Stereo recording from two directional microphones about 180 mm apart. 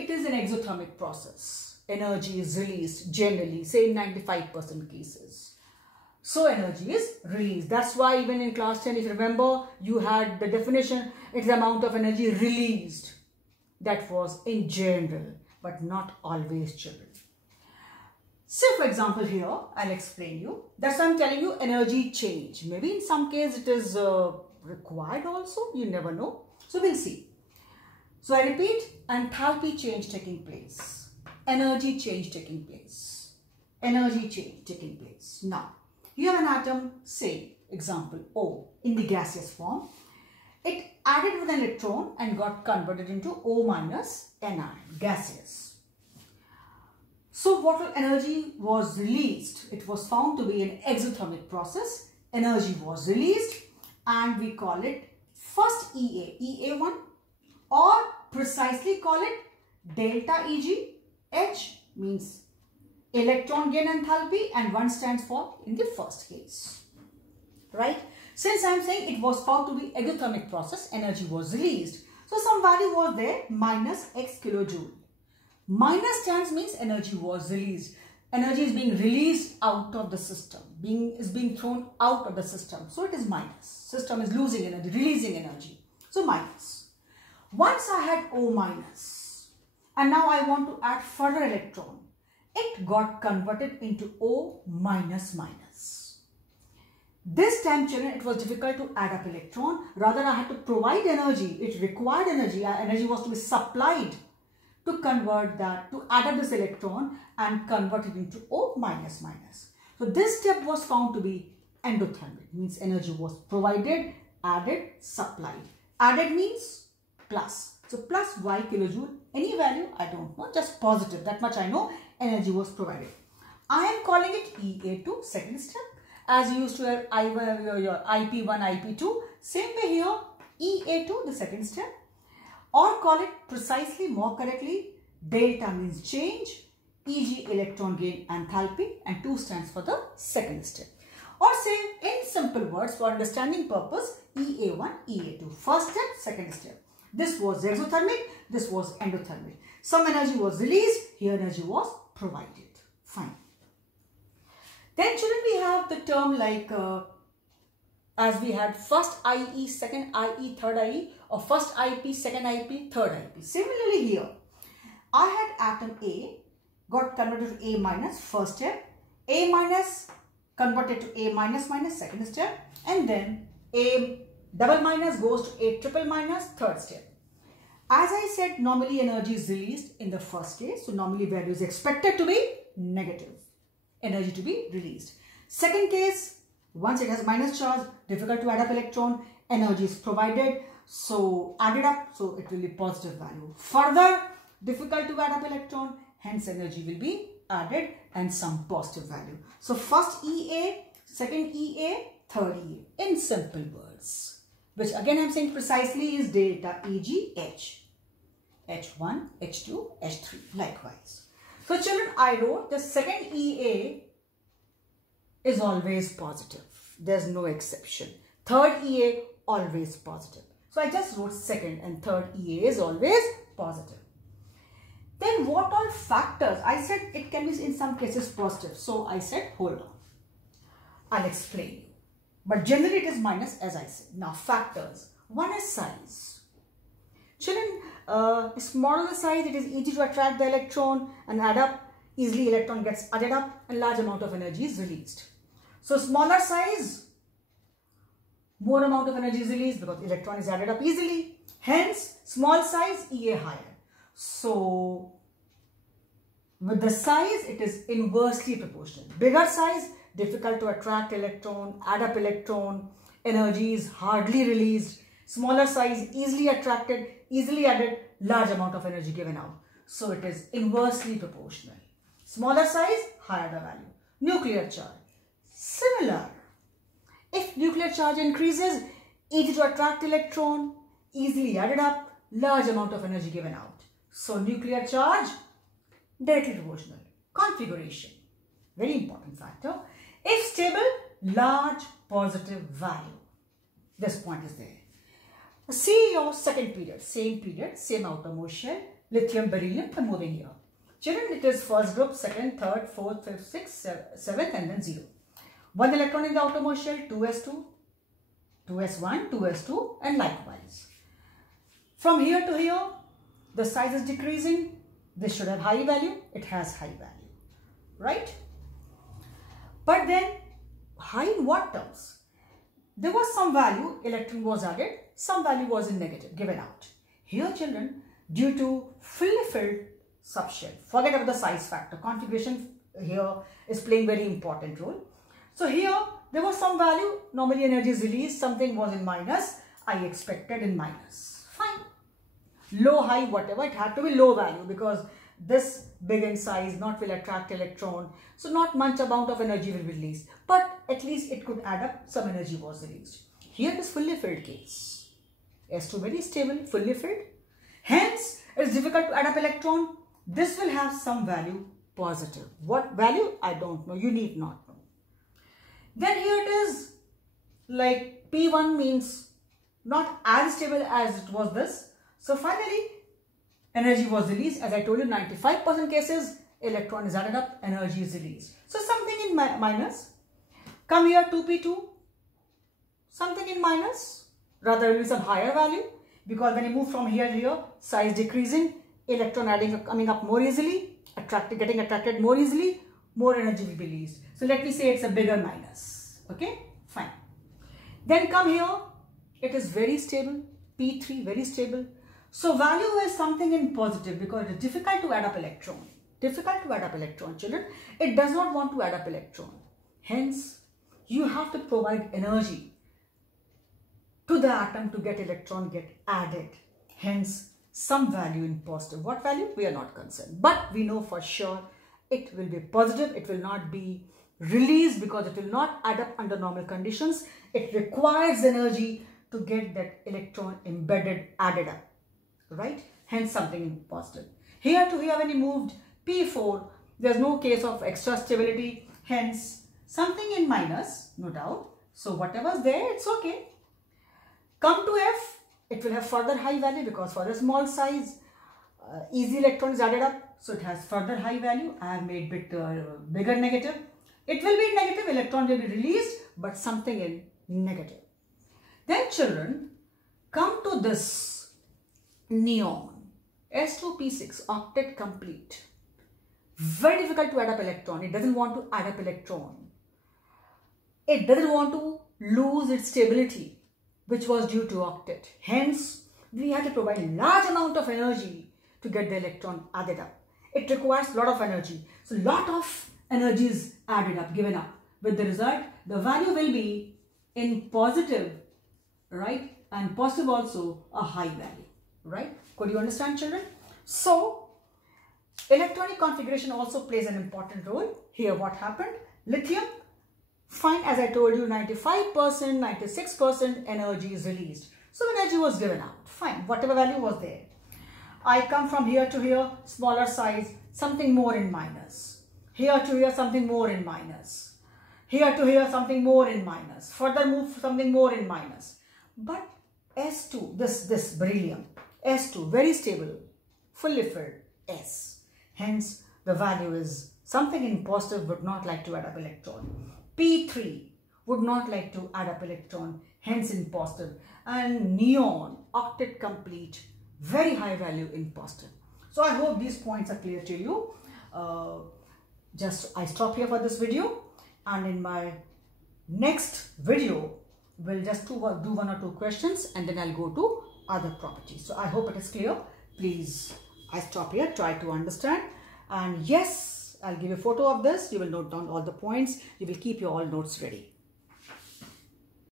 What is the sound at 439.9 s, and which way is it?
Speech, centre (ahead or behind).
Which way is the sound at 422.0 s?
15° right (ahead or behind).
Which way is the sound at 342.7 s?
10° right (ahead or behind).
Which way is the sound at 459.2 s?
Centre (ahead or behind).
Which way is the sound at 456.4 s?
5° right (ahead or behind).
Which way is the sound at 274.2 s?
10° right (ahead or behind).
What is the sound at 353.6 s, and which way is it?
Speech, 10° right (ahead or behind).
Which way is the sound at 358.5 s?
5° right (ahead or behind).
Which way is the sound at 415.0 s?
15° right (ahead or behind).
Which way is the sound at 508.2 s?
10° right (ahead or behind).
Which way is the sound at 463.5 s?
5° right (ahead or behind).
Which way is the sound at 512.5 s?
10° right (ahead or behind).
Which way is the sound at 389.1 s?
15° right (ahead or behind).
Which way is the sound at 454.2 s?
Centre (ahead or behind).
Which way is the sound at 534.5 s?
10° right (ahead or behind).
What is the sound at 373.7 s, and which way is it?
Speech, centre (ahead or behind).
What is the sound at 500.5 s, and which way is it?
Speech, 15° right (ahead or behind).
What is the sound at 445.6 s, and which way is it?
A woman's voice, 15° right (ahead or behind).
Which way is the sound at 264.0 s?
15° right (ahead or behind).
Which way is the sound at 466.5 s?
10° right (ahead or behind).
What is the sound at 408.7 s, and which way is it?
Speech, 15° right (ahead or behind).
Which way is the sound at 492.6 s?
15° right (ahead or behind).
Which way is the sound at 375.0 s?
15° right (ahead or behind).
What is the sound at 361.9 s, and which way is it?
Speech, 10° right (ahead or behind).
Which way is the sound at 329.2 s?
10° right (ahead or behind).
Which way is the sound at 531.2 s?
10° right (ahead or behind).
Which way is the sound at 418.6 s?
15° right (ahead or behind).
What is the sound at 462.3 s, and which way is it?
A woman's voice, 20° right (ahead or behind).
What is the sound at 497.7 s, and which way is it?
Speech, 10° right (ahead or behind).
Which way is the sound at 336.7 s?
10° right (ahead or behind).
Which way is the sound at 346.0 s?
15° right (ahead or behind).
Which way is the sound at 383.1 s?
15° right (ahead or behind).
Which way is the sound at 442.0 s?
Centre (ahead or behind).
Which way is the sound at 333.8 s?
15° right (ahead or behind).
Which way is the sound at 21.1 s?
30° right (ahead or behind).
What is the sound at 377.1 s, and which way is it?
Speech, 10° right (ahead or behind).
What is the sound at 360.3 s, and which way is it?
Speech, centre (ahead or behind).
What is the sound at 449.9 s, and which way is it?
Speech, centre (ahead or behind).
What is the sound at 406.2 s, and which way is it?
Speech, 20° right (ahead or behind).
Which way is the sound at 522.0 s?
15° right (ahead or behind).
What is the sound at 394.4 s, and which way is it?
A woman's voice, centre (ahead or behind).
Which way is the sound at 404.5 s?
Centre (ahead or behind).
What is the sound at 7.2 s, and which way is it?
Speech, 5° right (ahead or behind).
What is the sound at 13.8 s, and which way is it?
Speech, 10° right (ahead or behind).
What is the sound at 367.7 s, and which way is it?
Speech, 10° right (ahead or behind).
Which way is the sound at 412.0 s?
15° right (ahead or behind).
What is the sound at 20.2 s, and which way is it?
Speech, 15° right (ahead or behind).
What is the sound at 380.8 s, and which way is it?
A woman's voice, centre (ahead or behind).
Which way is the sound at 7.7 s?
20° right (ahead or behind).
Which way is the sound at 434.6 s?
Centre (ahead or behind).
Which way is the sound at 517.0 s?
5° right (ahead or behind).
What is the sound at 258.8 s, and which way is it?
Speech, 15° right (ahead or behind).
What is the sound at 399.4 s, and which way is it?
Speech, 15° right (ahead or behind).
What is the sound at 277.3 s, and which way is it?
Speech, 15° right (ahead or behind).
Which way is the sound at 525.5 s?
15° right (ahead or behind).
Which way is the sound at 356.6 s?
10° right (ahead or behind).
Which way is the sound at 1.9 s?
20° right (ahead or behind).